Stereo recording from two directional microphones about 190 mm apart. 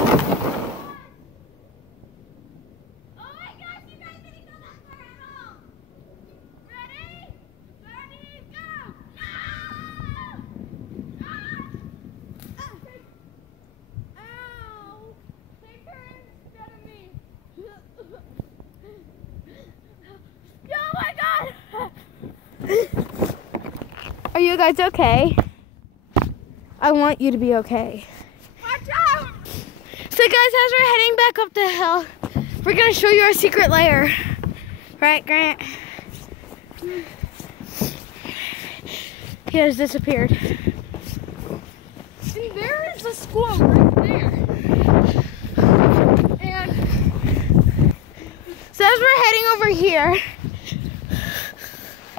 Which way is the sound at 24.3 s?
25° left (ahead or behind).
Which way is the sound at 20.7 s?
25° left (ahead or behind).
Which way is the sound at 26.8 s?
25° left (ahead or behind).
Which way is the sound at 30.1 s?
30° left (ahead or behind).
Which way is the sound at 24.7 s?
15° left (ahead or behind).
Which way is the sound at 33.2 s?
45° left (ahead or behind).